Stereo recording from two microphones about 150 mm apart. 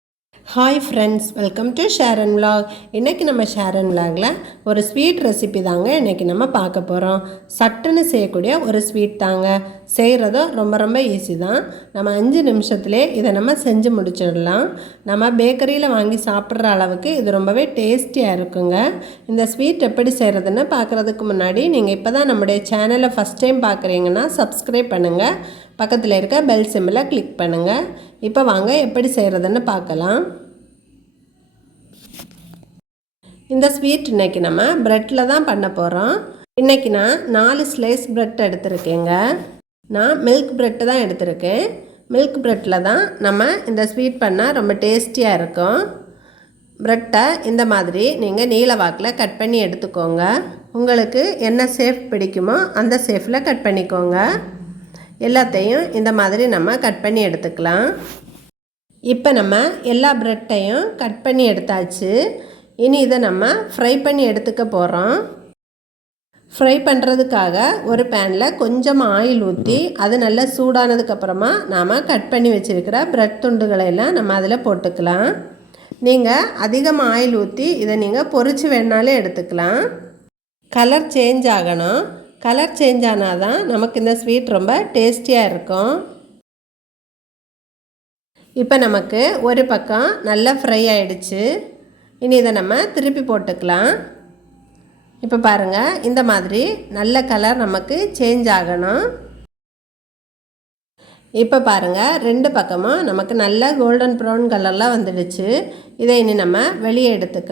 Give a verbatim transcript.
Hi friends, welcome to share and vlog. இன்றைக்கி நம்ம share and விலாகில் ஒரு ஸ்வீட் ரெசிபி தாங்க இன்றைக்கி நம்ம பார்க்க போகிறோம். சட்டுன்னு செய்யக்கூடிய ஒரு ஸ்வீட் தாங்க. செய்கிறதும் ரொம்ப ரொம்ப ஈஸி தான். நம்ம அஞ்சு நிமிஷத்துலேயே இதை நம்ம செஞ்சு முடிச்சிடலாம். நம்ம பேக்கரியில் வாங்கி சாப்பிட்ற அளவுக்கு இது ரொம்பவே டேஸ்டியாக இருக்குங்க. இந்த ஸ்வீட் எப்படி செய்கிறதுன்னு பார்க்குறதுக்கு முன்னாடி நீங்கள் இப்போ தான் நம்முடைய சேனலை ஃபஸ்ட் டைம் பார்க்குறீங்கன்னா சப்ஸ்கிரைப் பண்ணுங்கள். பக்கத்தில் இருக்க பெல் சிம்பிளை கிளிக் பண்ணுங்கள். இப்போ வாங்க எப்படி செய்கிறதுன்னு பார்க்கலாம். இந்த ஸ்வீட் இன்றைக்கி நம்ம ப்ரெட்டில் தான் பண்ண போகிறோம். இன்றைக்கி நான் நாலு ஸ்லைஸ் ப்ரெட் எடுத்திருக்கேங்க. நான் மில்க் ப்ரெட்டு தான் எடுத்திருக்கேன். மில்க் ப்ரெட்டில் தான் நம்ம இந்த ஸ்வீட் பண்ணால் ரொம்ப டேஸ்டியாக இருக்கும். ப்ரெட்டை இந்த மாதிரி நீங்கள் நீல வாக்கில் கட் பண்ணி எடுத்துக்கோங்க. உங்களுக்கு என்ன ஷேப் பிடிக்குமோ அந்த ஷேப்பில் கட் பண்ணிக்கோங்க. எல்லாத்தையும் இந்த மாதிரி நம்ம கட் பண்ணி எடுத்துக்கலாம். இப்போ நம்ம எல்லா ப்ரெட்டையும் கட் பண்ணி எடுத்தாச்சு. இனி இதை நம்ம ஃப்ரை பண்ணி எடுத்துக்க போகிறோம். ஃப்ரை பண்ணுறதுக்காக ஒரு பேனில் கொஞ்சம் ஆயில் ஊற்றி அது நல்லா சூடானதுக்கப்புறமா நாம் கட் பண்ணி வச்சுருக்கிற ப்ரெட் துண்டுகளை எல்லாம் நம்ம அதில் போட்டுக்கலாம். நீங்கள் அதிகமாக ஆயில் ஊற்றி இதை நீங்கள் பொரிச்சு வேணாலே எடுத்துக்கலாம். கலர் சேஞ்ச் ஆகணும். கலர் சேஞ்ச் ஆனால் தான் நமக்கு இந்த ஸ்வீட் ரொம்ப டேஸ்டியாக இருக்கும். இப்போ நமக்கு ஒரு பக்கம் நல்லா ஃப்ரை ஆகிடுச்சு. இனி இதை நம்ம திருப்பி போட்டுக்கலாம். இப்போ பாருங்கள், இந்த மாதிரி நல்ல கலர் நமக்கு சேஞ்ச் ஆகணும். இப்போ பாருங்கள், ரெண்டு பக்கமும் நமக்கு நல்ல கோல்டன் ப்ரௌன் கலரில் வந்துடுச்சு. இதை இனி நம்ம வெளியே எடுத்துக்கலாம்.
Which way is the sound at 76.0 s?
25° right (ahead or behind).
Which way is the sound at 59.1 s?
40° right (ahead or behind).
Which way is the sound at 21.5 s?
40° right (ahead or behind).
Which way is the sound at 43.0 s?
35° right (ahead or behind).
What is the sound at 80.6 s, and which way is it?
A woman's voice, 45° right (ahead or behind).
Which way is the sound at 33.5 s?
40° right (ahead or behind).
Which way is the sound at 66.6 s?
35° right (ahead or behind).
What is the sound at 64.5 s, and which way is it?
A woman's voice, 30° right (ahead or behind).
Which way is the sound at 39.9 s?
45° right (ahead or behind).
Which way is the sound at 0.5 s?
40° right (ahead or behind).